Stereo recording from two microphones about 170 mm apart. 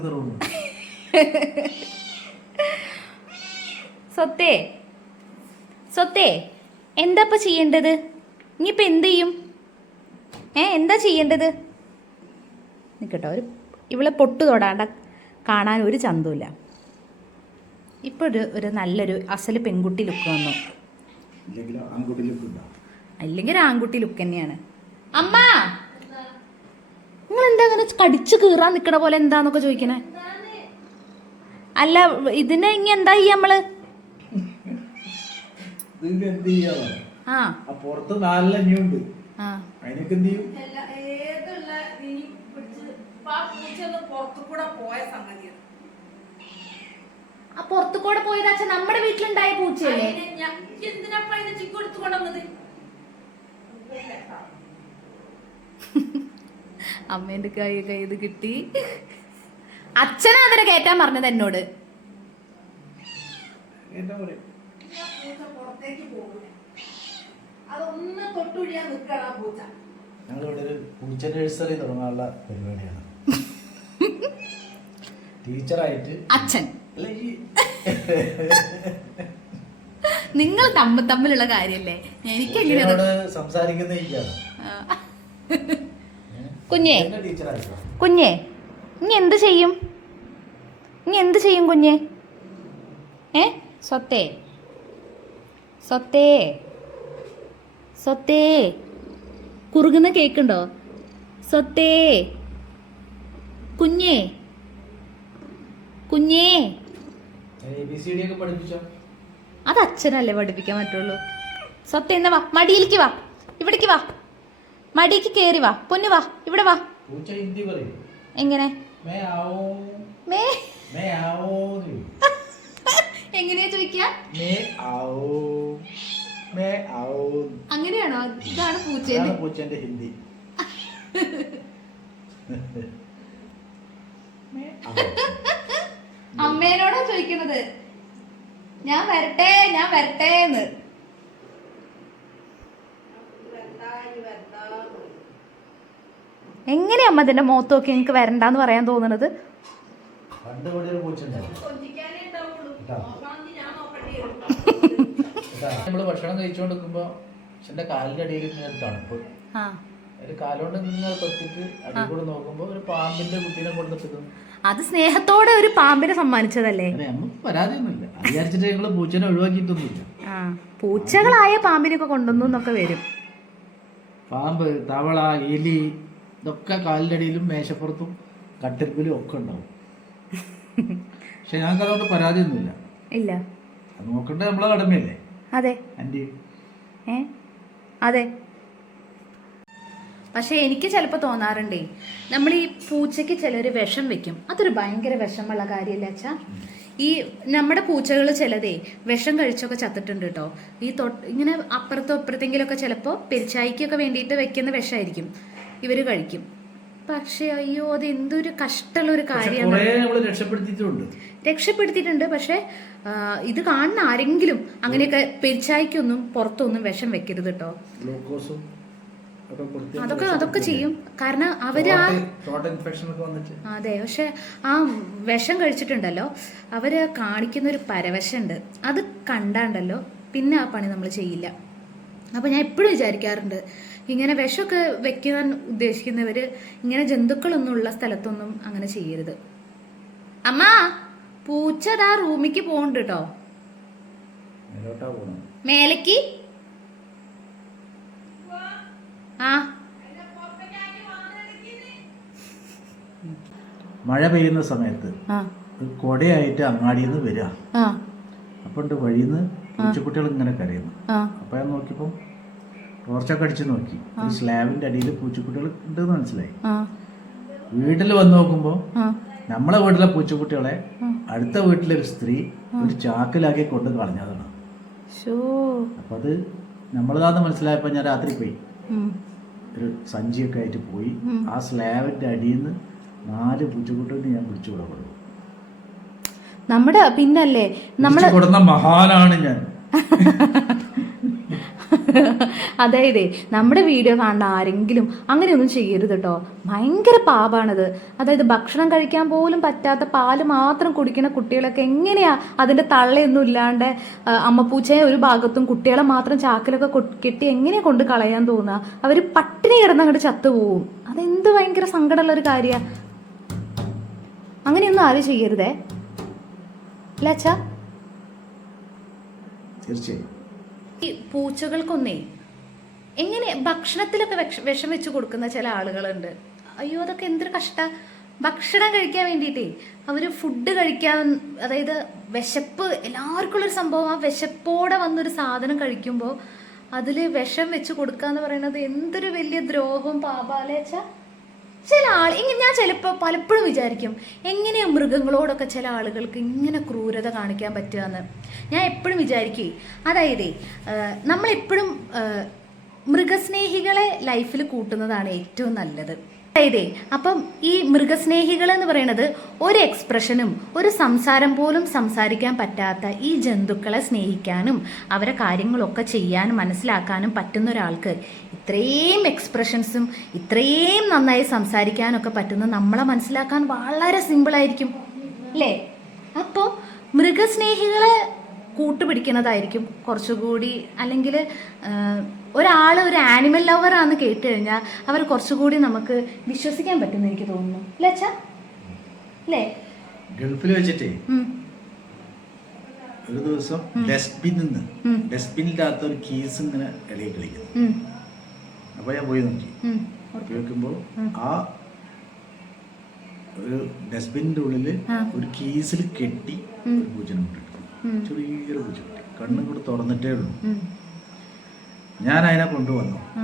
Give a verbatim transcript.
സ്വത്തേ സ്വത്തേ എന്താ ഇപ്പം ചെയ്യേണ്ടത്? ഇനിയിപ്പോൾ എന്ത് ചെയ്യും? ഏ എന്താ ചെയ്യേണ്ടത്? നിൽക്കട്ടോ, ഒരു ഇവളെ പൊട്ട് തൊടാണ്ട കാണാൻ ഒരു ചന്തമില്ല. ഇപ്പോൾ ഒരു ഒരു നല്ലൊരു അസല് പെൺകുട്ടി ലുക്ക് വന്നു, അല്ലെങ്കിൽ ഒരു ആൺകുട്ടി ലുക്ക് തന്നെയാണ്. അമ്മ നിങ്ങൾ എന്താ അങ്ങനെ കടിച്ചു കീറാൻ നിൽക്കണ പോലെ എന്താന്നൊക്കെ ചോദിക്കണേ? അല്ല ഇതിനെ ഇനി എന്താ ചെയ്യാ നമ്മള്? ആ പുറത്ത് നാലെണ്ണുണ്ട്, അതിനൊക്കെ എന്ത് ചെയ്യും? ആ പുറത്തു കൂടെ പോയതാച്ച നമ്മുടെ വീട്ടിലുണ്ടായ പൂച്ചയല്ലേ? എന്തിനപ്പ അതിനെ ചിക്കു എടുത്തുകൊണ്ടുവന്നത്? അമ്മേന്റെ കൈ കൈത് കിട്ടി. അച്ഛനാ അതിനെ കയറ്റാൻ പറഞ്ഞത് എന്നോട്. ടീച്ചറായിട്ട് അച്ഛൻ നിങ്ങൾ തമ്മിൽ തമ്മിലുള്ള കാര്യല്ലേ? എനിക്ക് സംസാരിക്കുന്ന കുഞ്ഞേ കുഞ്ഞേ ഇനി എന്ത് ചെയ്യും? ഇനി എന്ത് ചെയ്യും കുഞ്ഞേ? ഏ സ്വത്തേ സ്വത്തേ സ്വത്തേ കുറുകുന്ന കേക്കുണ്ടോ? സ്വത്തേ കുഞ്ഞേ കുഞ്ഞേ അത് അച്ഛനല്ലേ പഠിപ്പിക്കാൻ പറ്റുള്ളൂ. സ്വത്തേ എന്നാ വാ, മടിയിലേക്ക് വാ, ഇവിടേക്ക് വാ, മടിക്ക് കേറി വാ, പൊന്നു വാ, ഇവിടെ വാ. എങ്ങനെ എങ്ങനെയാ ചോദിക്കാ? അങ്ങനെയാണോ? ഇതാണ് പൂച്ചേന്റെ പൂച്ചേന്റെ ഹിന്ദി. അമ്മേനോടാ ചോദിക്കുന്നത്, ഞാൻ വരട്ടെ ഞാൻ വരട്ടേന്ന്. എങ്ങനെയാ അമ്മ ഇതിന്റെ മുഖത്ത് നോക്കി എനിക്ക് വരണ്ടെന്ന് പറയാൻ തോന്നുന്നത്? നമ്മള് ഭക്ഷണം കഴിച്ചോണ്ടിരിക്കുമ്പോ എന്റെ കാലിന്റെ അടിയിൽ ഇങ്ങനെ തണുപ്പ്, ഒരു കാലോണ്ട് ഇങ്ങനെ തൊട്ടിട്ട് അടി കൂടെ നോക്കുമ്പോ ഒരു പാമ്പിന്റെ കുട്ടീനെ കൊടുത്തിട്ട് അത് സ്നേഹത്തോടെ ഒരു പാമ്പിനെ സമ്മാനിച്ചതല്ലേ? പരാതിയൊന്നുമില്ല, വിചാരിച്ചിട്ട് ഞങ്ങള് പൂച്ചനെ ഒഴിവാക്കിയിട്ടൊന്നുമില്ല. പൂച്ചകളായ പാമ്പിനൊക്കെ കൊണ്ടുവന്നു എന്നൊക്കെ വരും. പാമ്പ്, തവള, എലി ഇതൊക്കെ കാലിന്റെ അടിയിലും മേശപ്പുറത്തും കട്ടിരിപ്പിലും ഒക്കെ ഉണ്ടാവും. പക്ഷെ ഞങ്ങൾക്ക് അതുകൊണ്ട് പരാതിയൊന്നുമില്ല. ഇല്ല, നോക്കണ്ടേ നമ്മളെ കടമയല്ലേ? അതെ ആന്റി, ഏ അതെ. പക്ഷെ എനിക്ക് ചിലപ്പോൾ തോന്നാറുണ്ടേ, നമ്മൾ ഈ പൂച്ചയ്ക്ക് ചിലർ വിഷം വെക്കും. അതൊരു ഭയങ്കര വിഷമുള്ള കാര്യമല്ല അച്ഛാ. ഈ നമ്മുടെ പൂച്ചകൾ ചിലതേ വിഷം കഴിച്ചൊക്കെ ചത്തിട്ടുണ്ട് കേട്ടോ. ഈ തൊട്ട് ഇങ്ങനെ അപ്പുറത്തോ അപ്പുറത്തെങ്കിലുമൊക്കെ ചിലപ്പോൾ പെരിച്ചായിക്കൊക്കെ വേണ്ടിയിട്ട് വെക്കുന്ന വിഷമായിരിക്കും ഇവർ കഴിക്കും. പക്ഷെ അയ്യോ, അത് എന്തൊരു കഷ്ടമുള്ള ഒരു കാര്യമാണ്. രക്ഷപ്പെടുത്തിയിട്ടുണ്ട്. പക്ഷെ ഇത് കാണുന്ന ആരെങ്കിലും അങ്ങനെയൊക്കെ പെരിച്ചായിക്കൊന്നും പുറത്തൊന്നും വിഷം വെക്കരുത് കേട്ടോ. അതൊക്കെ അതൊക്കെ ചെയ്യും. കാരണം അവര് ആ അതെ, പക്ഷെ ആ വിഷം കഴിച്ചിട്ടുണ്ടല്ലോ, അവര് കാണിക്കുന്ന ഒരു പരവശമുണ്ട്, അത് കണ്ടാണ്ടല്ലോ പിന്നെ ആ പണി നമ്മൾ ചെയ്യില്ല. അപ്പോൾ ഞാൻ എപ്പോഴും വിചാരിക്കാറുണ്ട്, ഇങ്ങനെ വിഷമൊക്കെ വെക്കാൻ ഉദ്ദേശിക്കുന്നവർ ഇങ്ങനെ ജന്തുക്കളൊന്നും ഉള്ള സ്ഥലത്തൊന്നും അങ്ങനെ ചെയ്യരുത്. അമ്മ പൂച്ചതാ റൂമിക്ക് പോകണ്ട് കേട്ടോ, മേലേക്ക്. ആ മഴ പെയ്യുന്ന സമയത്ത് കൊടയായിട്ട് അങ്ങാടിയിൽ നിന്ന് വരിക. അപ്പൊ വഴിയിൽ നിന്ന് പൂച്ചക്കുട്ടികൾ ഇങ്ങനെ കരയുന്നു. അപ്പൊ ഞാൻ നോക്കിയപ്പോ ടോർച്ചൊക്കെ അടിച്ച് നോക്കി, ഒരു സ്ലാബിന്റെ അടിയിൽ പൂച്ചക്കുട്ടികൾ ഉണ്ടെന്ന് മനസ്സിലായി. വീട്ടിൽ വന്ന് നോക്കുമ്പോ നമ്മളെ വീട്ടിലെ പൂച്ചക്കുട്ടികളെ അടുത്ത വീട്ടിലെ ഒരു സ്ത്രീ ഒരു ചാക്കിലാക്കി കൊണ്ട് കളഞ്ഞതാണ്. അപ്പൊ അത് നമ്മളതാന്ന് മനസ്സിലായപ്പോ ഞാൻ രാത്രി പോയി ഒരു സഞ്ചിയൊക്കെ ആയിട്ട് പോയി ആ സ്ലാബിന്റെ അടിയിൽ നിന്ന് നാല് പൂച്ചക്കുട്ടികളെ ഞാൻ പിടിച്ചു കൊടുക്കും. നമ്മുടെ പിന്നല്ലേ നമ്മള് കൊടുന്ന മഹാനാണ് ഞാൻ. അതായത് നമ്മുടെ വീഡിയോ കാണുന്ന ആരെങ്കിലും അങ്ങനെയൊന്നും ചെയ്യരുത് കേട്ടോ, ഭയങ്കര പാപാണത്. അതായത് ഭക്ഷണം കഴിക്കാൻ പോലും പറ്റാത്ത പാല് മാത്രം കുടിക്കുന്ന കുട്ടികളൊക്കെ എങ്ങനെയാ അതിന്റെ തള്ളയൊന്നും ഇല്ലാണ്ട് അമ്മപ്പൂച്ചയെ ഒരു ഭാഗത്തും കുട്ടികളെ മാത്രം ചാക്കിലൊക്കെ കെട്ടി എങ്ങനെയാ കൊണ്ട് കളയാൻ തോന്നുക? അവര് പട്ടിണി കിടന്ന് അങ്ങോട്ട് ചത്തുപോകും. അതെന്ത് ഭയങ്കര സങ്കടമുള്ള ഒരു കാര്യ. അങ്ങനെയൊന്നും ആരും ചെയ്യരുതേ അല്ലേ അച്ഛാ? തീർച്ചയായും. ഈ പൂച്ചകൾക്കൊന്നേ എങ്ങനെ ഭക്ഷണത്തിലൊക്കെ വിഷം വെച്ച് കൊടുക്കുന്ന ചില ആളുകളുണ്ട്. അയ്യോ അതൊക്കെ എന്തൊരു കഷ്ട. ഭക്ഷണം കഴിക്കാൻ വേണ്ടിയിട്ടേ അവര് ഫുഡ് കഴിക്കാൻ, അതായത് വിശപ്പ് എല്ലാവർക്കും ഉള്ളൊരു സംഭവം. ആ വിശപ്പോടെ വന്നൊരു സാധനം കഴിക്കുമ്പോൾ അതില് വിഷം വെച്ച് കൊടുക്കാന്ന് പറയുന്നത് എന്തൊരു വലിയ ദ്രോഹവും പാപാലേ അച്ഛാ. ചില ആൾ ഇങ്ങനെ ഞാൻ ചിലപ്പോൾ പലപ്പോഴും വിചാരിക്കും, എങ്ങനെയാ മൃഗങ്ങളോടൊക്കെ ചില ആളുകൾക്ക് ഇങ്ങനെ ക്രൂരത കാണിക്കാൻ പറ്റുകയെന്ന് ഞാൻ എപ്പോഴും വിചാരിക്കേ. അതായത് നമ്മളെപ്പോഴും മൃഗസ്നേഹികളെ ലൈഫിൽ കൂട്ടുന്നതാണ് ഏറ്റവും നല്ലത്. അതായത് അപ്പം ഈ മൃഗസ്നേഹികൾ എന്ന് പറയുന്നത് ഒരു എക്സ്പ്രഷനും ഒരു സംസാരം പോലും സംസാരിക്കാൻ പറ്റാത്ത ഈ ജന്തുക്കളെ സ്നേഹിക്കാനും അവരെ കാര്യങ്ങളൊക്കെ ചെയ്യാനും മനസ്സിലാക്കാനും പറ്റുന്ന ഒരാൾക്ക് ഇത്രയും എക്സ്പ്രഷൻസും ഇത്രയും നന്നായി സംസാരിക്കാനൊക്കെ പറ്റുന്ന നമ്മളെ മനസ്സിലാക്കാൻ വളരെ സിമ്പിളായിരിക്കും അല്ലേ? അപ്പോൾ മൃഗസ്നേഹികളെ കൂട്ടുപിടിക്കുന്നതായിരിക്കും കുറച്ചുകൂടി. അല്ലെങ്കിൽ ഒരാൾ ഒരു ആനിമൽ ലവറാന്ന് കേട്ട് കഴിഞ്ഞാൽ അവർ കുറച്ചുകൂടി നമുക്ക് വിശ്വസിക്കാൻ പറ്റുമെന്ന് എനിക്ക് തോന്നുന്നു അല്ലേ അച്ഛാ? അല്ലേ? ഗൾഫിൽ വെച്ചിട്ടേ ഒരു ദിവസം ഡസ്റ്റ്ബിന്നിൽ നിന്ന് ഡസ്റ്റ്ബിന്നിന്റെ അകത്ത് ഒരു കീസ് ഇങ്ങനെ ഇളകി കളിക്കുന്നു. അപ്പൊ ഞാൻ പോയി നോക്കി, നോക്കുമ്പോൾ ആ ഒരു ഡസ്റ്റ്ബിന്നിന്റെ ഉള്ളില് ഒരു കീസിൽ കെട്ടി ഒരു പൂച്ചനെ കൊണ്ടിട്ടു. ചെറിയൊരു പൂച്ചക്കുട്ടി, കണ്ണും കൂടെ തുറന്നിട്ടേ ഉള്ളൂ. ഞാൻ അതിനെ കൊണ്ടുവന്നു.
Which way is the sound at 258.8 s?
20° left (ahead or behind).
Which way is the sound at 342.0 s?
15° left (ahead or behind).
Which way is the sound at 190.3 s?
15° left (ahead or behind).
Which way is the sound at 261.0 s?
20° right (ahead or behind).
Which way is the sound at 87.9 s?
15° right (ahead or behind).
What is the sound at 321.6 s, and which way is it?
A woman's voice, 10° left (ahead or behind).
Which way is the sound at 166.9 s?
20° left (ahead or behind).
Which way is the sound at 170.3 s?
15° right (ahead or behind).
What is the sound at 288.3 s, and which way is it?
A man's voice, 20° left (ahead or behind).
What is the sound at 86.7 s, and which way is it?
A woman's voice, 35° right (ahead or behind).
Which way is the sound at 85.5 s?
30° right (ahead or behind).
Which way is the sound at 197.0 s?
15° left (ahead or behind).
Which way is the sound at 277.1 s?
20° left (ahead or behind).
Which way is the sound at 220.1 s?
15° left (ahead or behind).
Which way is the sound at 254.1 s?
20° left (ahead or behind).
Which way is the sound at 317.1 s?
15° right (ahead or behind).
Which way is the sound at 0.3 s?
10° right (ahead or behind).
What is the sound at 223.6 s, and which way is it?
A woman's voice, 15° left (ahead or behind).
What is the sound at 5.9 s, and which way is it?
A woman's voice, 10° left (ahead or behind).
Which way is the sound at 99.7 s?
30° right (ahead or behind).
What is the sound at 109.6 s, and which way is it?
A woman's voice, 20° right (ahead or behind).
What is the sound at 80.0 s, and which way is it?
A woman's voice, 25° right (ahead or behind).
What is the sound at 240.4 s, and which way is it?
A woman's voice, 15° left (ahead or behind).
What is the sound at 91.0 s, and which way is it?
A woman's voice, 15° right (ahead or behind).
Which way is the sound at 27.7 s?
30° left (ahead or behind).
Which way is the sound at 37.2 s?
25° right (ahead or behind).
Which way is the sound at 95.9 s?
30° right (ahead or behind).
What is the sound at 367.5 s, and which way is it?
A woman's voice, 10° left (ahead or behind).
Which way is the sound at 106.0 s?
30° right (ahead or behind).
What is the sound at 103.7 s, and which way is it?
Speech, 30° right (ahead or behind).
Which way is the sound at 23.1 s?
15° right (ahead or behind).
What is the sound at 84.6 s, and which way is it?
Speech, 25° right (ahead or behind).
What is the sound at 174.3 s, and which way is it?
A man's voice, 20° left (ahead or behind).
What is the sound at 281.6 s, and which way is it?
A man's voice, 20° left (ahead or behind).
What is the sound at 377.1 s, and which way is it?
A woman's voice, 15° left (ahead or behind).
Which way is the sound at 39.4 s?
15° right (ahead or behind).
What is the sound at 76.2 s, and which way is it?
A woman's voice, 25° right (ahead or behind).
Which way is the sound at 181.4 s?
20° left (ahead or behind).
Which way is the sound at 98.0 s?
30° right (ahead or behind).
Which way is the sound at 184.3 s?
15° left (ahead or behind).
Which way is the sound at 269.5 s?
20° left (ahead or behind).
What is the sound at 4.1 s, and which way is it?
A woman's voice, 5° right (ahead or behind).